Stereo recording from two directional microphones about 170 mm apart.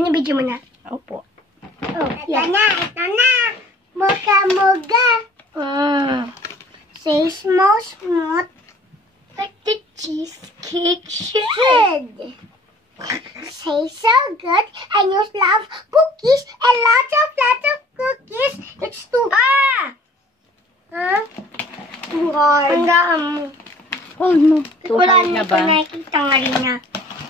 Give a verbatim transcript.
Ini baju mana? Opo. Oh, ya. Ito na, ito na. Moga-moga. Mm. Say small, smooth. Like the cheesecake should. Say so good. I just love cookies and lots of lots of cookies. It's too ah. Huh? Too hard. Hanggang hold mo. Too hard na ba? Wala na nakikita nga rin niya.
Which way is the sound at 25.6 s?
30° right (ahead or behind).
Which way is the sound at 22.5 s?
20° right (ahead or behind).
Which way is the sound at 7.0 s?
25° right (ahead or behind).